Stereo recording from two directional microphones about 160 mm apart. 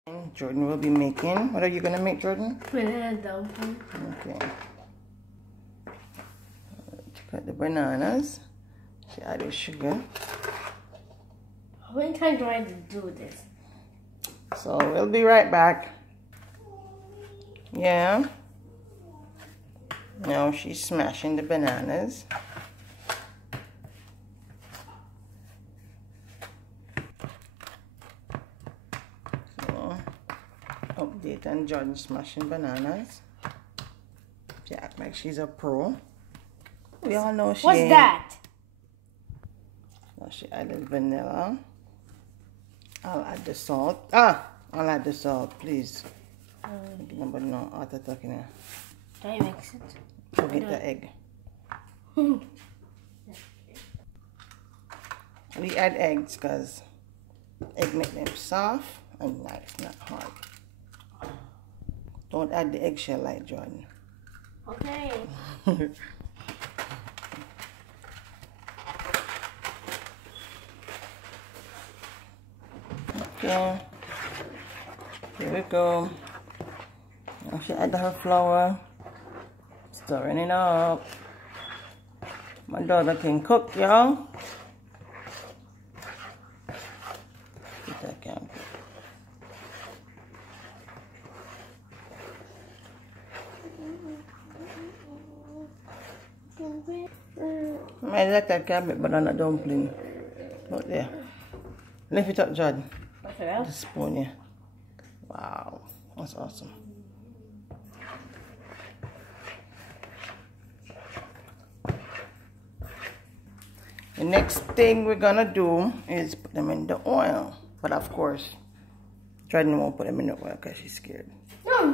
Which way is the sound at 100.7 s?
Centre (ahead or behind).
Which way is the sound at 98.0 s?
10° right (ahead or behind).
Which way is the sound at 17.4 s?
5° right (ahead or behind).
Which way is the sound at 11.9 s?
15° right (ahead or behind).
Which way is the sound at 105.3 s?
Centre (ahead or behind).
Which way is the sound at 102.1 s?
5° left (ahead or behind).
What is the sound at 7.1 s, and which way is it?
Speech, 5° right (ahead or behind).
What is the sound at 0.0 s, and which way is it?
Speech, 15° right (ahead or behind).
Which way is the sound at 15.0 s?
25° right (ahead or behind).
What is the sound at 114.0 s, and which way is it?
Speech, 5° right (ahead or behind).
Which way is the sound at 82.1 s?
10° left (ahead or behind).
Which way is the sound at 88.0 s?
10° left (ahead or behind).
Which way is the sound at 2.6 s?
Centre (ahead or behind).